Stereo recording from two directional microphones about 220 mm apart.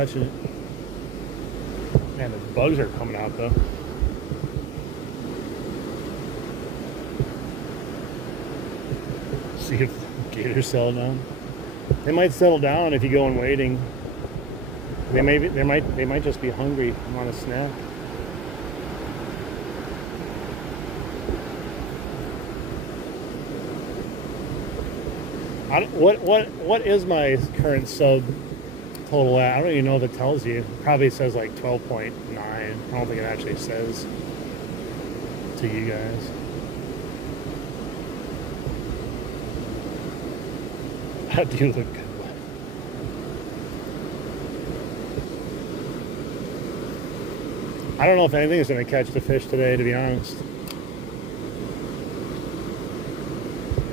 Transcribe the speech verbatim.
That's just, man, those bugs are coming out though. See if gators settle down. They might settle down if you go in waiting. They may be, they might they might just be hungry and want a snack. I don't, what what what is my current sub total at? I don't even know if it tells you. It probably says like twelve point nine. I don't think it actually says to you guys. I do look good. I don't know if anything's going to catch the fish today, to be honest.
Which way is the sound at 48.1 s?
35° left (ahead or behind).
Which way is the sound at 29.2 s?
40° left (ahead or behind).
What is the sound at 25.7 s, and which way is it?
Speech, 35° left (ahead or behind).